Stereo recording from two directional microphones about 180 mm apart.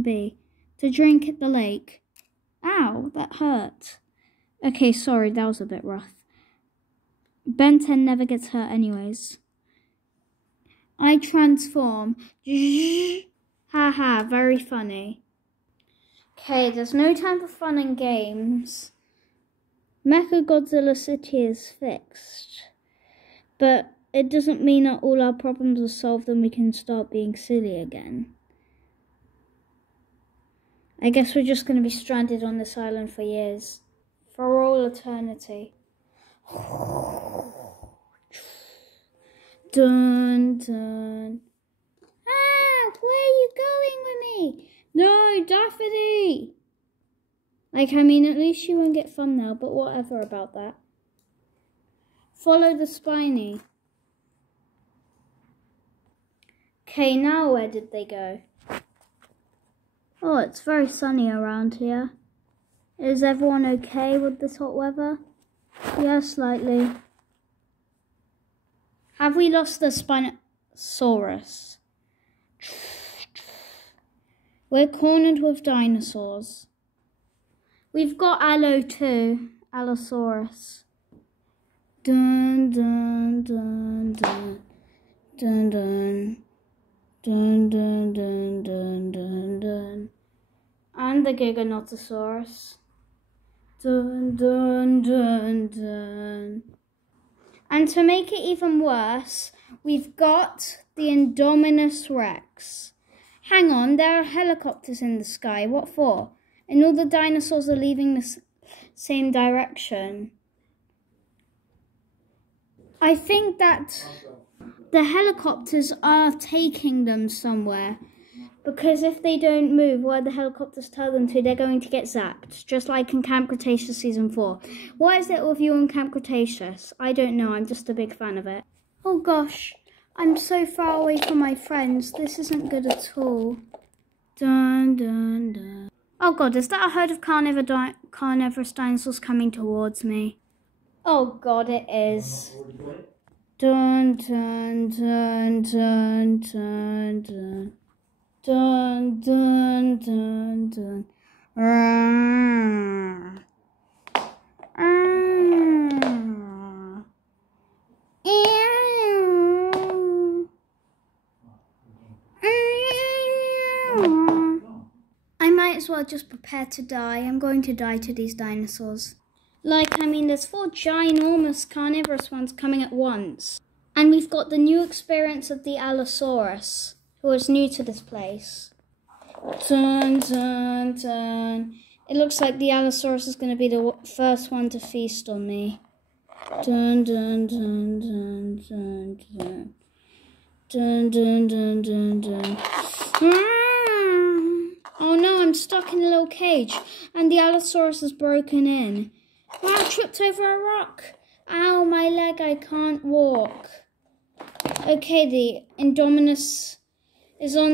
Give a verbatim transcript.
B. To drink at the lake. Ow, that hurt. Okay, sorry, that was a bit rough. Ben ten never gets hurt anyways. I transform. Haha, very funny. Okay, there's no time for fun and games. Mechagodzilla City is fixed. But it doesn't mean that all our problems are solved and we can start being silly again. I guess we're just going to be stranded on this island for years. For all eternity. Dun dun. Ah, where are you going with me? No, Daphne! Like, I mean, at least she won't get thumbnail, but whatever about that. Follow the Spiny. Okay, now where did they go? Oh, it's very sunny around here. Is everyone okay with this hot weather? Yeah, slightly. Have we lost the Spinosaurus? We're cornered with dinosaurs. We've got Allo too. Allosaurus. Dun dun dun dun dun dun dun dun dun dun dun dun. And the Giganotosaurus. Dun dun dun dun. And to make it even worse, we've got the Indominus Rex. Hang on, there are helicopters in the sky. What for? And all the dinosaurs are leaving the same direction. I think that the helicopters are taking them somewhere. Because if they don't move where the helicopters tell them to, they're going to get zapped. Just like in Camp Cretaceous Season four. What is it with you on Camp Cretaceous? I don't know, I'm just a big fan of it. Oh gosh, I'm so far away from my friends. This isn't good at all. Dun dun dun. Oh god, is that a herd of carnivore di carnivorous dinosaurs coming towards me? Oh god, it is. Dun dun dun dun dun dun. Dun dun dun dun. Ah. Ah. I might as well just prepare to die. I'm going to die to these dinosaurs. Like, I mean, there's four ginormous carnivorous ones coming at once. And we've got the new experience of the Allosaurus, who is new to this place. Dun, dun, dun. It looks like the Allosaurus is going to be the first one to feast on me. Dun, dun, dun, dun, dun, dun. Dun, dun, dun, dun, dun. Oh no, I'm stuck in a little cage, and the Allosaurus is broken in. Wow, I tripped over a rock. Ow, my leg, I can't walk. Okay, the Indominus is on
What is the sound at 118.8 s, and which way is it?
A woman's voice, 35° left (ahead or behind).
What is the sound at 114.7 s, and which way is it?
A woman's voice, 40° left (ahead or behind).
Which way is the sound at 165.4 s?
20° right (ahead or behind).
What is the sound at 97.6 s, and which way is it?
A woman's voice, 40° left (ahead or behind).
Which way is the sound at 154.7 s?
55° left (ahead or behind).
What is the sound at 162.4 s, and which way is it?
Music, 50° left (ahead or behind).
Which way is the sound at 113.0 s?
45° left (ahead or behind).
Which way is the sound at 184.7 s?
40° left (ahead or behind).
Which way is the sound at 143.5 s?
40° left (ahead or behind).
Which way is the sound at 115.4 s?
50° left (ahead or behind).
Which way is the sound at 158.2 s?
50° left (ahead or behind).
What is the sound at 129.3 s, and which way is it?
A woman's voice, 15° right (ahead or behind).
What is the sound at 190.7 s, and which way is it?
Speech, 45° left (ahead or behind).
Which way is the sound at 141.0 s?
30° left (ahead or behind).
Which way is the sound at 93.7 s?
35° left (ahead or behind).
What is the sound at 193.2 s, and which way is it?
Speech, 50° left (ahead or behind).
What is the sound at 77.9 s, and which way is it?
A woman's voice, 30° left (ahead or behind).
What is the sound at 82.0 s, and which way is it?
Lullaby, 50° left (ahead or behind).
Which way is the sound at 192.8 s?
45° left (ahead or behind).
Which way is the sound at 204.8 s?
45° left (ahead or behind).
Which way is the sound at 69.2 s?
35° left (ahead or behind).